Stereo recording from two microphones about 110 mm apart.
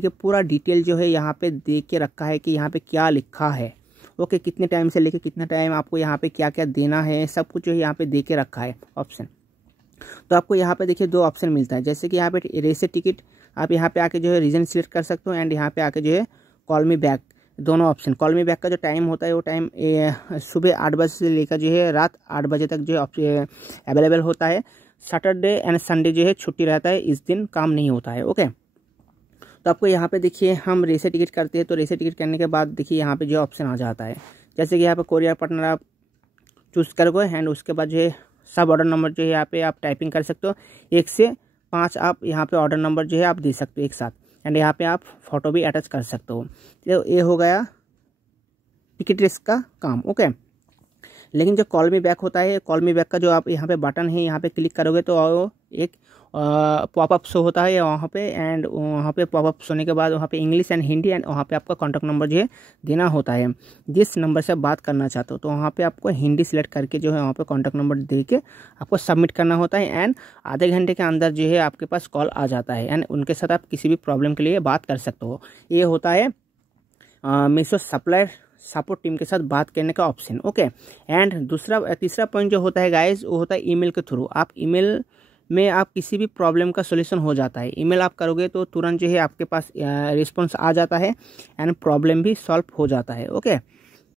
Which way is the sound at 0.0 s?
25° left (ahead or behind).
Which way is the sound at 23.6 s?
25° left (ahead or behind).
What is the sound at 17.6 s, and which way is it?
Speech, 15° left (ahead or behind).